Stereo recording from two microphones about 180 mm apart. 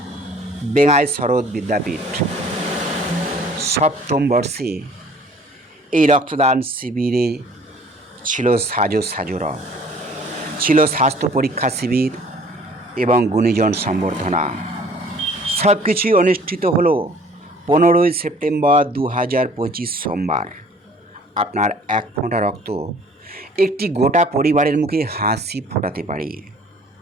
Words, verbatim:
বেঙ্গাই শরৎ বিদ্যাপীঠ সপ্তম বর্ষে এই রক্তদান শিবিরে ছিল সাজো সাজো রব, ছিল স্বাস্থ্য পরীক্ষা শিবির এবং গুণীজন সম্বর্ধনা। সব কিছুই অনুষ্ঠিত হলো পনেরোই সেপ্টেম্বর দু হাজার পঁচিশ সোমবার। আপনার এক ফোঁটা রক্ত একটি গোটা পরিবারের মুখে হাসি ফোটাতে পারে।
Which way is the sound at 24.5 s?
45° right (ahead or behind).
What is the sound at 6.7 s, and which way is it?
Speech, 50° right (ahead or behind).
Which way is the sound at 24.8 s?
60° right (ahead or behind).